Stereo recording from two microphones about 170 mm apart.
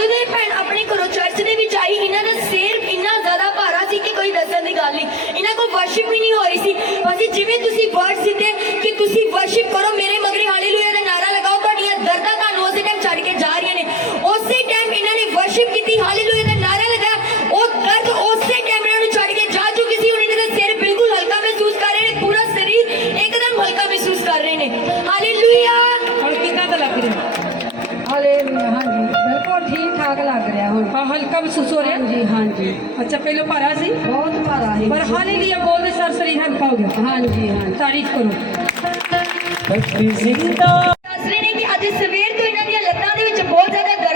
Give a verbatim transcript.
ਜਦੋਂ ਭੈਣ ਆਪਣੇ ਘਰੋਂ ਚਰਚ ਦੇ ਵਿੱਚ ਆਈ, ਇਹਨਾਂ ਦਾ ਸਿਰ ਇੰਨਾ ਜ਼ਿਆਦਾ ਭਾਰਾ ਸੀ ਕਿ ਕੋਈ ਦੱਸਣ ਦੀ ਗੱਲ ਨਹੀਂ। ਇਹਨਾਂ ਕੋਲ ਵਰਸ਼ਿਪ ਵੀ ਨਹੀਂ ਹੋਈ ਸੀ। ਬਸ ਜਿਵੇਂ ਤੁਸੀਂ ਵਰਡ ਦਿੱਤੇ ਕਿ ਤੁਸੀਂ ਵਰਸ਼ਿਪ ਕਰੋ, ਮੇਰੇ ਮਗਰੇ ਹਾਲੇਲੂਇਆ ਦਾ ਨਾਰਾ ਲਗਾਓ, ਤੁਹਾਡੀਆਂ ਦਰਦਾਂ ਤੁਹਾਨੂੰ ਉਸੇ ਟਾਈਮ ਛੱਡ ਕੇ ਜਾ ਰਹੀਆਂ ਨੇ। ਉਸੇ ਟਾਈਮ ਇਹਨਾਂ ਨੇ ਵਰਸ਼ਿਪ ਕੀਤੀ, ਹਾਲੇਲੂਇਆ ਦਾ ਨਾਰਾ ਲਗਾਇਆ, ਉਹ ਦਰਦ ਉਸੇ ਟਾਈਮ ਇਹਨਾਂ ਨੂੰ ਛੱਡ ਕੇ ਜਾ ਚੁੱਕੀ ਸੀ। ਹੁਣ ਇਹਨਾਂ ਦਾ ਸਿਰ ਬਿਲਕੁਲ ਹਲਕਾ ਮਹਿਸੂਸ ਕਰ ਰਹੇ ਨੇ, ਪੂਰਾ ਸਰੀਰ ਇੱਕਦਮ ਹਲਕਾ ਮਹਿਸੂਸ ਕਰ ਰਹੇ ਨੇ। ਹਾਲੇਲੂਇਆ। ਹੁਣ ਕਿੰਨਾ ਤਾਂ ਲੱਗ ਰਿਹਾ? ਹਾਲੇਲੂਇਆ। ਹਾਂਜੀ ਬਿਲਕੁਲ ਠੀਕ ਠਾਕ ਲੱਗ ਰਿਹਾ ਹੁਣ। ਹਾਂ ਹਲਕਾ ਮਹਿਸੂਸ ਹੋ ਰਿਹਾ ਜੀ। ਹਾਂਜੀ ਅੱਛਾ ਪਹਿਲਾਂ ਭਾਰਾ ਸੀ, ਬਹੁਤ ਭਾਰਾ ਸੀ, ਪਰ ਹਾਲੇਲੂਇਆ ਬੋਲਦੇ ਸਾਰ ਸਰੀਰ ਹਲਕਾ ਹੋ ਗਿਆ। ਹਾਂਜੀ ਹਾਂ ਤਾਰੀਫ ਕਰੋ। ਦੱਸ ਰਹੇ ਨੇ ਕਿ ਅੱਜ ਸਵੇਰ ਤੋਂ ਇਹਨਾਂ ਦੀਆਂ ਲੱਤਾਂ ਦੇ ਵਿੱਚ ਬਹੁਤ ਜ਼ਿਆਦਾ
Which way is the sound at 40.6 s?
30° right (ahead or behind).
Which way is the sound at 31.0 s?
25° right (ahead or behind).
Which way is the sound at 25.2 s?
40° right (ahead or behind).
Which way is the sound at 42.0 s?
55° right (ahead or behind).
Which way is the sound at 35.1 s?
25° right (ahead or behind).